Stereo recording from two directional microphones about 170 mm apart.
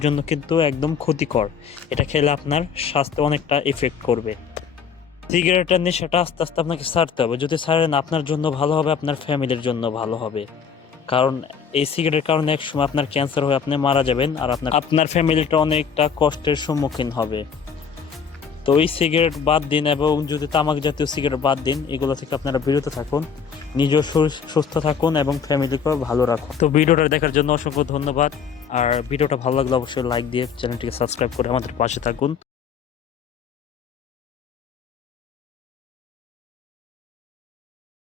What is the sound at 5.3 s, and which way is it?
A man's voice, 45° left (ahead or behind).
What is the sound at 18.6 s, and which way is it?
A man's voice, 30° left (ahead or behind).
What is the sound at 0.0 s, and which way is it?
A man's voice, 40° left (ahead or behind).